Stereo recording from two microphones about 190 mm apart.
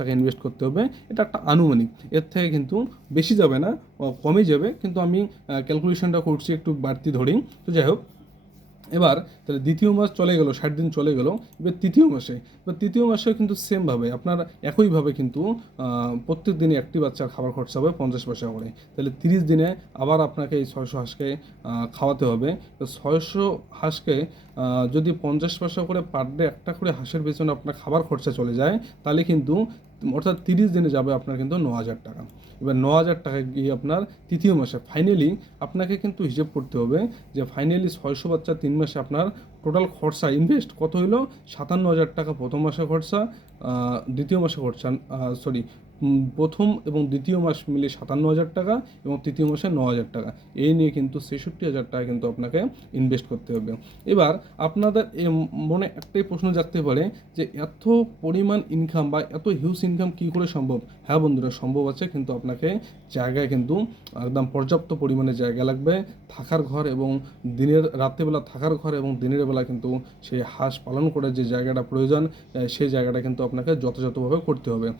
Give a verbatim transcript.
টাকা ইনভেস্ট করতে হবে, এটা একটা আনুমানিক, এর থেকে কিন্তু বেশি যাবে না, কমে যাবে, কিন্তু আমি ক্যালকুলেশনটা করছি একটু বাড়তি ধরেই। তো যাই হোক, এবার তাহলে দ্বিতীয় মাস চলে গেল, ষাট দিন চলে গেল। এবার তৃতীয় মাসে এবার তৃতীয় মাসেও কিন্তু সেমভাবে আপনার একইভাবে কিন্তু প্রত্যেক দিনে একটি বাচ্চার খাবার খরচা হবে পঞ্চাশ পয়সা করে। তাহলে তিরিশ দিনে আবার আপনাকে এই ছয়শো হাঁসকে খাওয়াতে হবে। তো ছয়শো হাঁসকে যদি পঞ্চাশ পয়সা করে পার ডে একটা করে হাঁসের পেছনে আপনার খাবার খরচা চলে যায়, তাহলে কিন্তু অর্থাৎ তিরিশ দিনে যাবে আপনার কিন্তু ন হাজার টাকা। এবার ন হাজার টাকা গিয়ে আপনার তৃতীয় মাসে ফাইনালি আপনাকে কিন্তু হিসেব করতে হবে যে ফাইনালি ছয়শো বাচ্চা তিন মাসে আপনার টোটাল খরচা ইনভেস্ট কত হলো, সাতান্ন হাজার টাকা প্রথম মাসে খরচা, দ্বিতীয় মাসে খরচা সরি প্রথম এবং দ্বিতীয় মাস মিলে সাতান্ন হাজার টাকা এবং তৃতীয় মাসে ন হাজার টাকা, এই নিয়ে কিন্তু ছেষট্টি হাজার টাকা কিন্তু আপনাকে ইনভেস্ট করতে হবে। এবার আপনাদের মনে একটাই প্রশ্ন জাগতে পারে যে এত পরিমাণ ইনকাম বা এত হিউজ ইনকাম কী করে সম্ভব? হ্যাঁ বন্ধুরা, সম্ভব আছে, কিন্তু আপনাকে জায়গায় কিন্তু একদম পর্যাপ্ত পরিমাণে জায়গা লাগবে, থাকার ঘর এবং দিনের রাত্রেবেলা থাকার ঘর এবং দিনের বেলা কিন্তু সেই হাঁস পালন করার যে জায়গাটা প্রয়োজন সেই জায়গাটা কিন্তু আপনাকে যথাযথভাবে করতে হবে।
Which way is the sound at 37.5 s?
25° right (ahead or behind).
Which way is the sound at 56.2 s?
25° right (ahead or behind).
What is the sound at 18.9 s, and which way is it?
Speech, 25° right (ahead or behind).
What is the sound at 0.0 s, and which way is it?
Speech, 25° right (ahead or behind).